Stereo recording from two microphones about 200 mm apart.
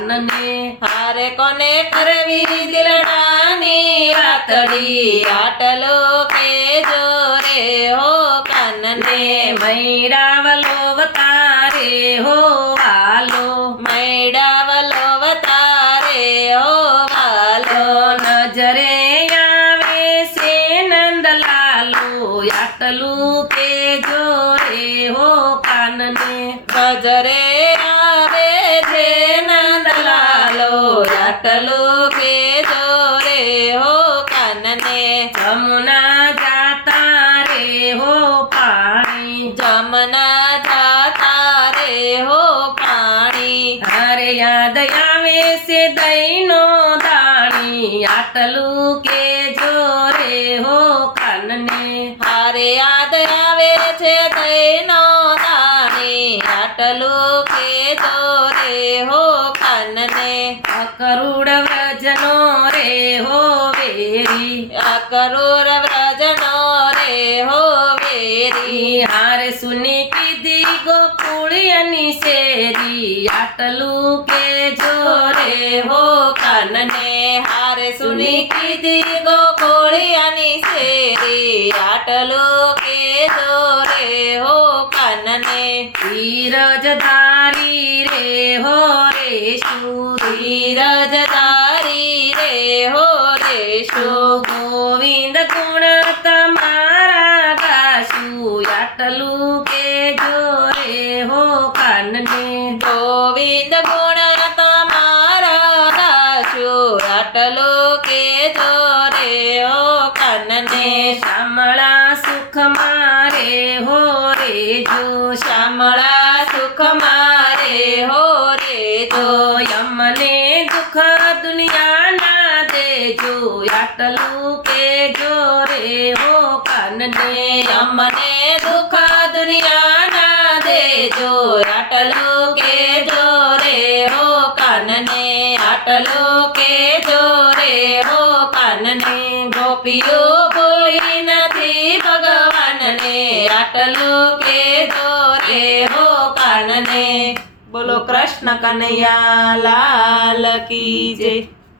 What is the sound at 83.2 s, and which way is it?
Female singing, 25° left (ahead or behind).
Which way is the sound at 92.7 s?
25° left (ahead or behind).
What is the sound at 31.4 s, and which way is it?
Hands, 25° left (ahead or behind).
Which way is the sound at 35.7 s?
45° left (ahead or behind).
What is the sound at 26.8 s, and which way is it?
Female singing, 25° left (ahead or behind).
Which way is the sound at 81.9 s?
25° left (ahead or behind).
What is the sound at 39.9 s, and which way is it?
Female singing, 25° left (ahead or behind).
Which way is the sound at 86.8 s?
50° left (ahead or behind).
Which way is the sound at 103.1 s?
25° left (ahead or behind).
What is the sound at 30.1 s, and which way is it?
Carnatic music, 25° left (ahead or behind).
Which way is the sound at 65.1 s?
25° left (ahead or behind).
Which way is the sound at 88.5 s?
45° left (ahead or behind).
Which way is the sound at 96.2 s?
45° left (ahead or behind).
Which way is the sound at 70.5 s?
50° left (ahead or behind).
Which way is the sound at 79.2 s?
25° left (ahead or behind).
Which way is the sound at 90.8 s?
25° left (ahead or behind).